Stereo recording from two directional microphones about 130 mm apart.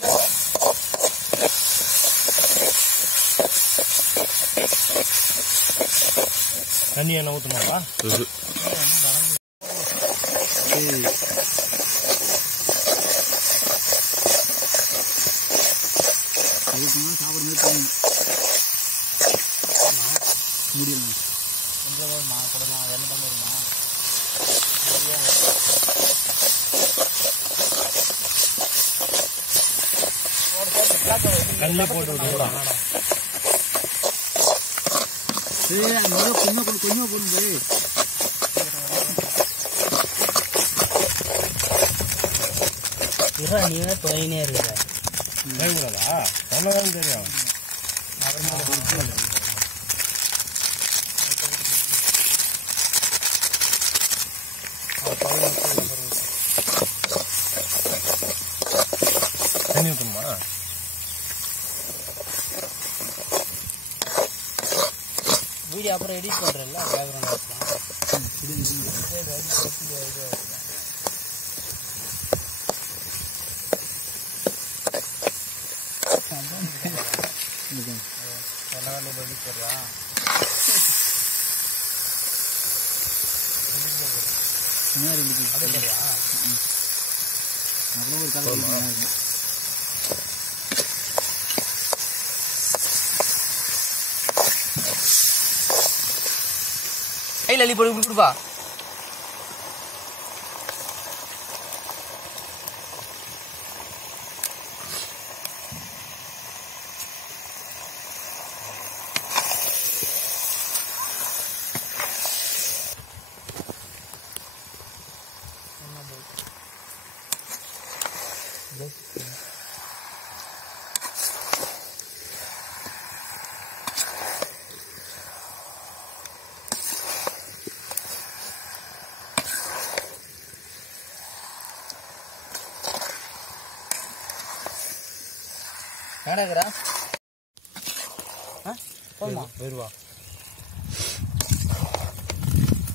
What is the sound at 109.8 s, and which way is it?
Hiss, centre (ahead or behind).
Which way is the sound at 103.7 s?
25° left (ahead or behind).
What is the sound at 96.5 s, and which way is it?
Hiss, centre (ahead or behind).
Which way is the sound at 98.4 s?
25° left (ahead or behind).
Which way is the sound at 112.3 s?
Centre (ahead or behind).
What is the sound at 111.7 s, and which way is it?
Hiss, 25° left (ahead or behind).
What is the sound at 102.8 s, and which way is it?
Boiling, centre (ahead or behind).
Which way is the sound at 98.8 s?
25° left (ahead or behind).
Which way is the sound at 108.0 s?
25° left (ahead or behind).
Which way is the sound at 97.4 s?
5° left (ahead or behind).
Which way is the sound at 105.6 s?
Centre (ahead or behind).